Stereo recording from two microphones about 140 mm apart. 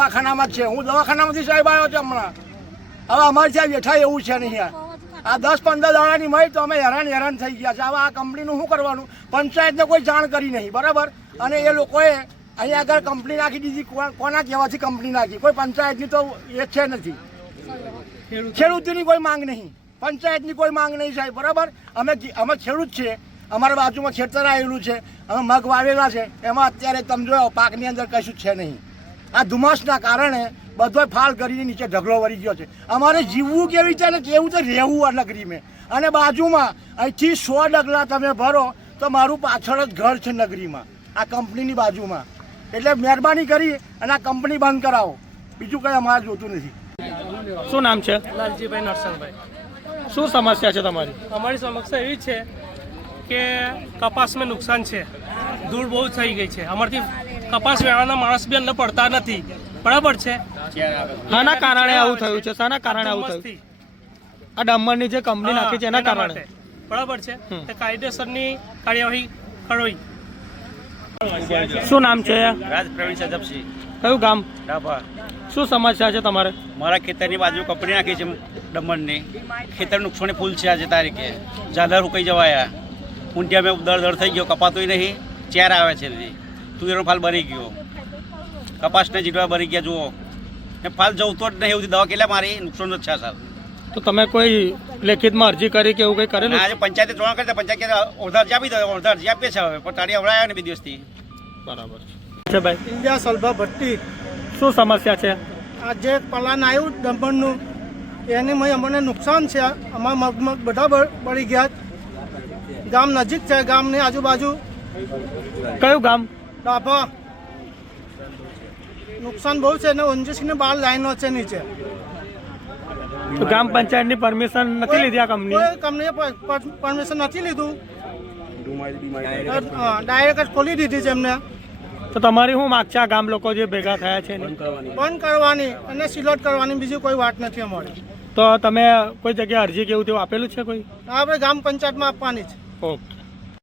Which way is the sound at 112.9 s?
15° right (ahead or behind).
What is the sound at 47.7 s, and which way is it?
A man's voice, 5° right (ahead or behind).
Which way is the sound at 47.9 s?
10° right (ahead or behind).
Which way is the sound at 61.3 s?
10° right (ahead or behind).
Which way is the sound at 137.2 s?
Centre (ahead or behind).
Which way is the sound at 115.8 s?
10° right (ahead or behind).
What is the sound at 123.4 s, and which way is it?
Speech, 15° right (ahead or behind).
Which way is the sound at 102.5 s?
5° right (ahead or behind).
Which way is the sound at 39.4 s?
5° left (ahead or behind).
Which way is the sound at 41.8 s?
Centre (ahead or behind).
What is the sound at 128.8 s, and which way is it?
Speech, 20° left (ahead or behind).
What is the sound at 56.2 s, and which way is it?
Speech, 5° right (ahead or behind).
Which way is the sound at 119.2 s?
15° right (ahead or behind).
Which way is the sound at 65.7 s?
10° right (ahead or behind).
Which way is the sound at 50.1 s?
10° right (ahead or behind).